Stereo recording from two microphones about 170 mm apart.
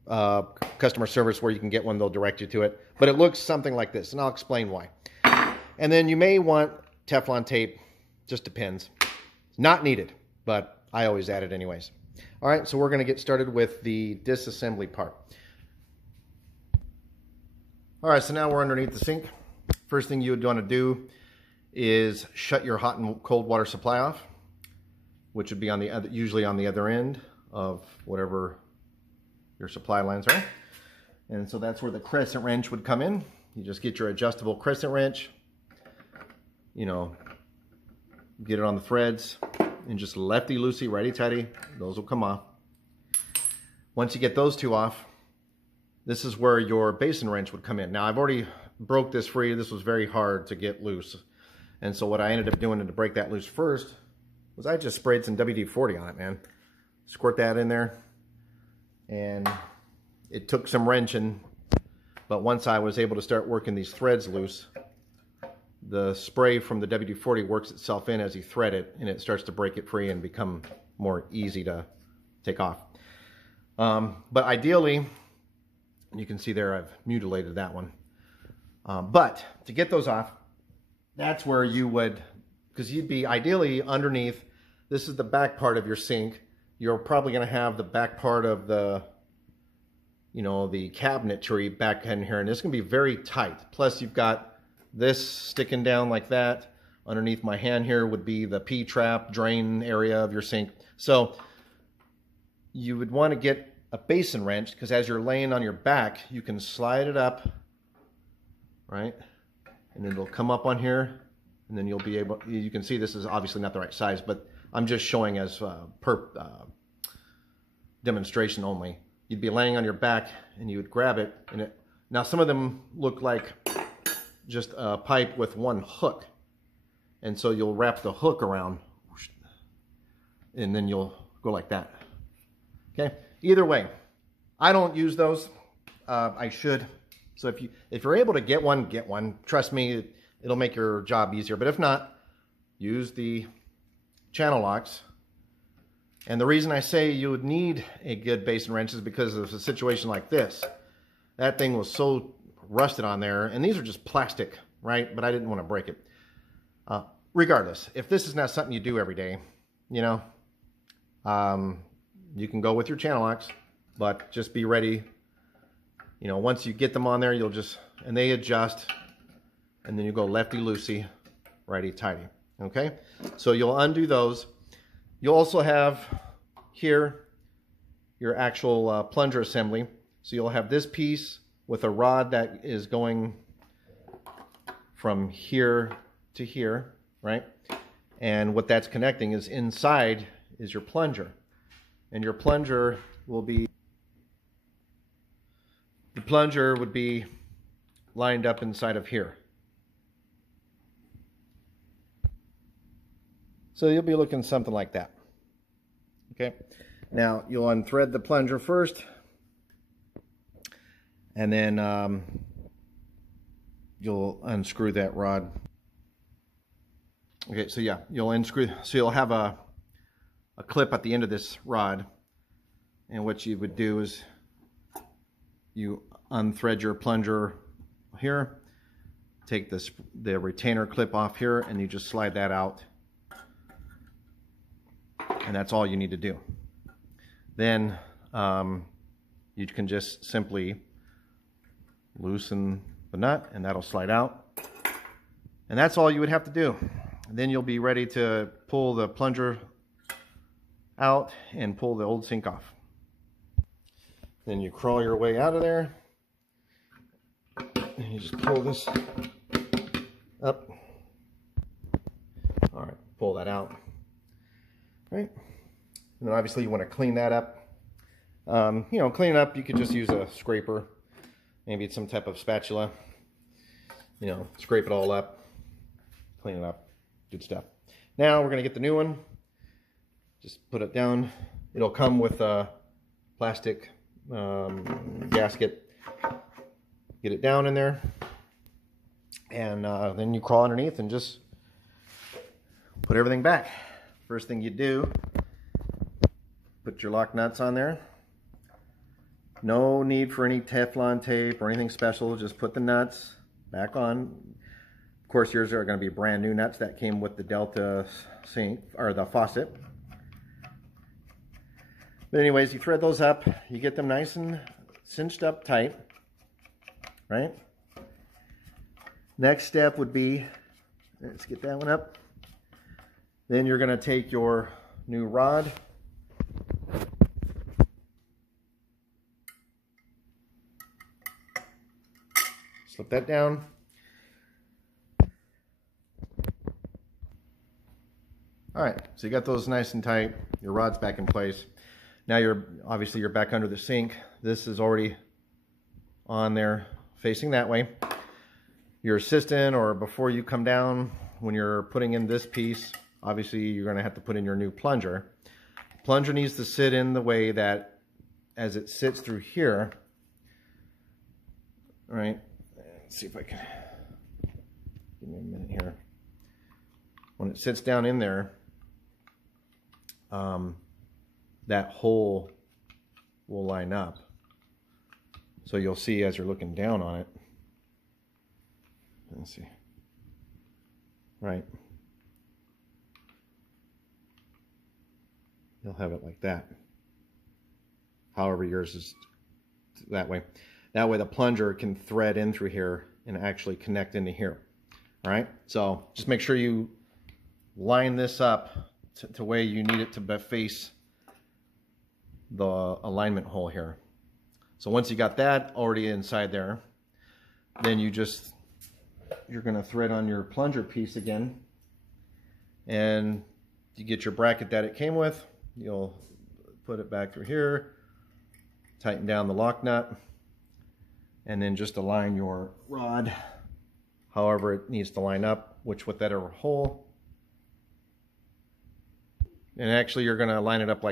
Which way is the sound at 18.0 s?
Centre (ahead or behind).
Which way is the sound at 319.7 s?
20° left (ahead or behind).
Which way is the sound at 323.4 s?
20° left (ahead or behind).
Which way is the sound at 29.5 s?
5° right (ahead or behind).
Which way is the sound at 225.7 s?
Centre (ahead or behind).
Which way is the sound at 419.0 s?
Centre (ahead or behind).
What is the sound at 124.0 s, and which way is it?
Cutlery, 5° right (ahead or behind).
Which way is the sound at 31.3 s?
20° left (ahead or behind).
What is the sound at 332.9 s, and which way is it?
Speech, centre (ahead or behind).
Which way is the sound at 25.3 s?
5° right (ahead or behind).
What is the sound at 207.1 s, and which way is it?
Speech, 20° left (ahead or behind).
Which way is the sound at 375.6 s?
5° left (ahead or behind).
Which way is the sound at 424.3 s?
5° left (ahead or behind).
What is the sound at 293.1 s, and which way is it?
Speech, 15° left (ahead or behind).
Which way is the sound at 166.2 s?
5° right (ahead or behind).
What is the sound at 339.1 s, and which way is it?
Speech, centre (ahead or behind).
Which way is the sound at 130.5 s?
10° right (ahead or behind).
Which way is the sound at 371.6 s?
5° left (ahead or behind).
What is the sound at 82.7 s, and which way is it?
A man's voice, 5° right (ahead or behind).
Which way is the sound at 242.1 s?
5° left (ahead or behind).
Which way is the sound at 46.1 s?
Centre (ahead or behind).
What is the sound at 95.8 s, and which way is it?
Speech, centre (ahead or behind).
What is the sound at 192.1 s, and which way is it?
Speech, 10° right (ahead or behind).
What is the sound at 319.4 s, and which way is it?
Speech, 40° left (ahead or behind).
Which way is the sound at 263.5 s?
5° left (ahead or behind).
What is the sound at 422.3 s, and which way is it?
Speech, 35° left (ahead or behind).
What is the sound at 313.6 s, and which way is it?
Speech, 35° left (ahead or behind).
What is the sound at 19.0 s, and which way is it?
Speech, 15° left (ahead or behind).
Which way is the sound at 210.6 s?
Centre (ahead or behind).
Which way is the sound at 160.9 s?
5° right (ahead or behind).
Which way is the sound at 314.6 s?
5° left (ahead or behind).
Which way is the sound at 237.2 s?
5° left (ahead or behind).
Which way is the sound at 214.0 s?
5° right (ahead or behind).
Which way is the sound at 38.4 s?
5° right (ahead or behind).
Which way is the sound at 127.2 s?
5° right (ahead or behind).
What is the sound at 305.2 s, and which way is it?
Speech, 10° left (ahead or behind).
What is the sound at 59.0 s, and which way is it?
Speech, 30° right (ahead or behind).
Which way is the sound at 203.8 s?
10° right (ahead or behind).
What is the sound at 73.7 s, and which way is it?
Speech, 10° left (ahead or behind).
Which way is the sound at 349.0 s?
10° left (ahead or behind).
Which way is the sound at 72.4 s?
Centre (ahead or behind).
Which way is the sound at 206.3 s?
Centre (ahead or behind).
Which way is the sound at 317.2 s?
15° left (ahead or behind).